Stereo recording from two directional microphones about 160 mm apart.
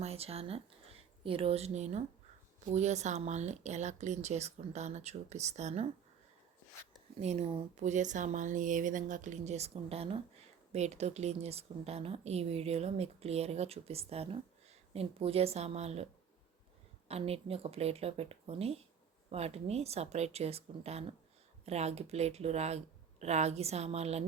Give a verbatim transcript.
My channel. ఈరోజు నేను పూజ సామాన్ని ఎలా క్లీన్ చేసుకుంటానో చూపిస్తాను. నేను పూజ సామాన్ని ఏ విధంగా క్లీన్ చేసుకుంటానో, వేటితో క్లీన్ చేసుకుంటానో ఈ వీడియోలో మీకు క్లియర్గా చూపిస్తాను. నేను పూజ సామాన్లు అన్నిటిని ఒక ప్లేట్లో పెట్టుకొని వాటిని సపరేట్ చేసుకుంటాను. రాగి ప్లేట్లు, రాగి రాగి సామాన్లన్నీ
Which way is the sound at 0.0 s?
40° right (ahead or behind).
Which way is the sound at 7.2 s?
40° right (ahead or behind).